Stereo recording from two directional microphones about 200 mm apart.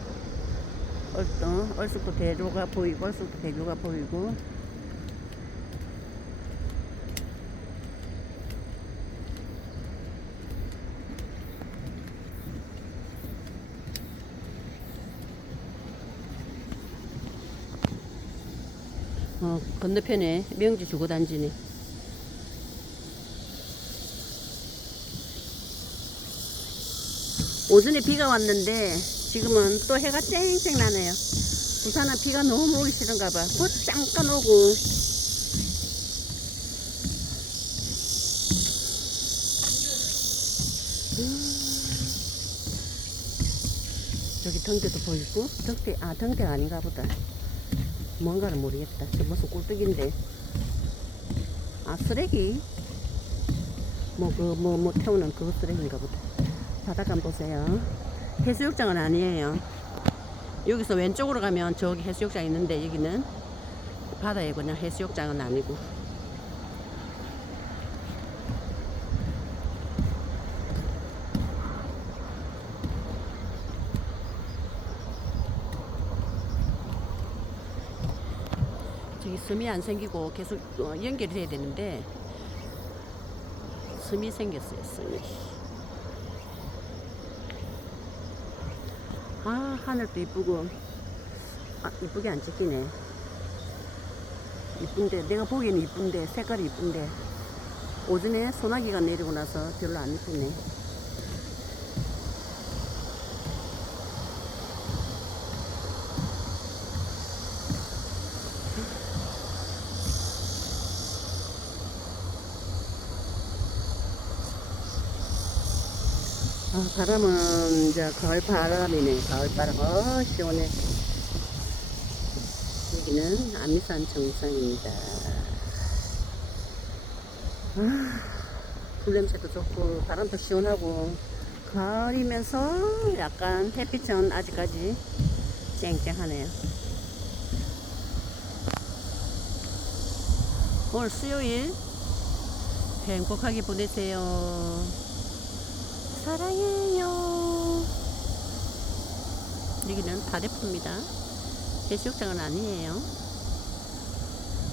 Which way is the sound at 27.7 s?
10° left (ahead or behind).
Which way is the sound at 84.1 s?
Centre (ahead or behind).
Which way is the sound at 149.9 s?
Centre (ahead or behind).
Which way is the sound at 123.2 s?
20° left (ahead or behind).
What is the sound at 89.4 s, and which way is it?
Speech, 5° left (ahead or behind).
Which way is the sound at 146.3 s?
Centre (ahead or behind).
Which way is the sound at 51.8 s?
15° left (ahead or behind).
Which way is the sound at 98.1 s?
15° left (ahead or behind).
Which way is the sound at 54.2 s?
5° left (ahead or behind).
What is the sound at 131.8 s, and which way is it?
Speech, 15° left (ahead or behind).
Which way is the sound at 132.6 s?
5° left (ahead or behind).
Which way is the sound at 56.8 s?
10° left (ahead or behind).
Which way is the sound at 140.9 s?
Centre (ahead or behind).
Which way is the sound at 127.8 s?
10° left (ahead or behind).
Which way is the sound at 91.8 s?
15° left (ahead or behind).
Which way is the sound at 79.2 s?
5° right (ahead or behind).